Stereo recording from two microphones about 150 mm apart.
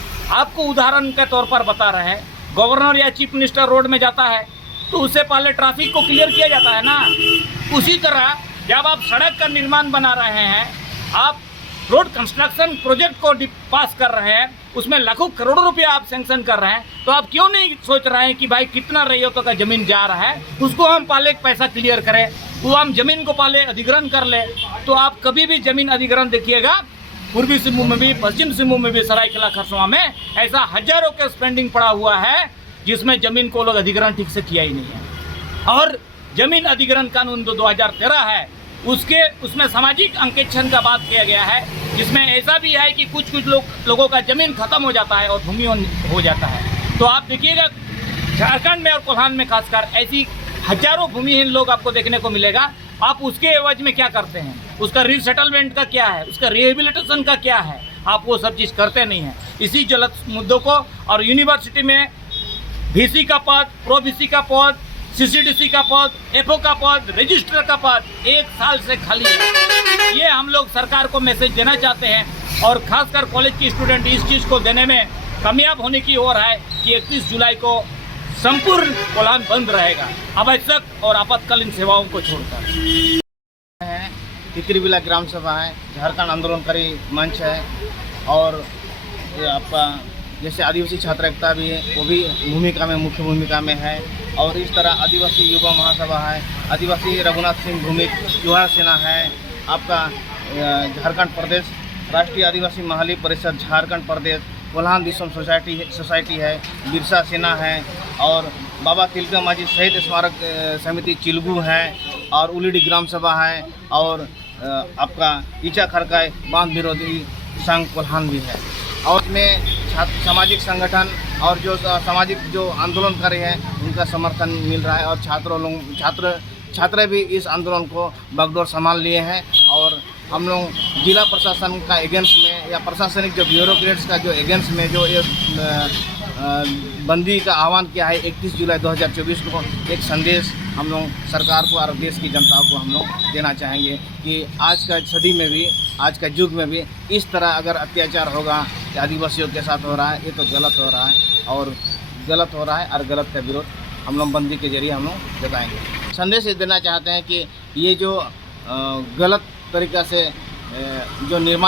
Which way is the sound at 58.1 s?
20° right (ahead or behind).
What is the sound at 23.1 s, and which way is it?
A man's voice, 30° right (ahead or behind).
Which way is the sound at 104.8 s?
20° right (ahead or behind).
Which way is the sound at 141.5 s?
30° right (ahead or behind).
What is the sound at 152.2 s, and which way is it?
Speech, 30° right (ahead or behind).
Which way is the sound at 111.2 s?
10° right (ahead or behind).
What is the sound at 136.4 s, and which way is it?
Speech, 20° right (ahead or behind).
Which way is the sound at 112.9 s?
25° right (ahead or behind).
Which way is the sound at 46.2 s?
30° right (ahead or behind).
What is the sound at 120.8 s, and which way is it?
Speech, 20° right (ahead or behind).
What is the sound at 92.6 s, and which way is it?
Speech, 25° right (ahead or behind).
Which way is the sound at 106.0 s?
10° right (ahead or behind).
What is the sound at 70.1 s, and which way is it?
A man's voice, 20° right (ahead or behind).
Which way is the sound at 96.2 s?
15° right (ahead or behind).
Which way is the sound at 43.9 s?
30° right (ahead or behind).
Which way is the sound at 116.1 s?
20° right (ahead or behind).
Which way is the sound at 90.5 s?
20° right (ahead or behind).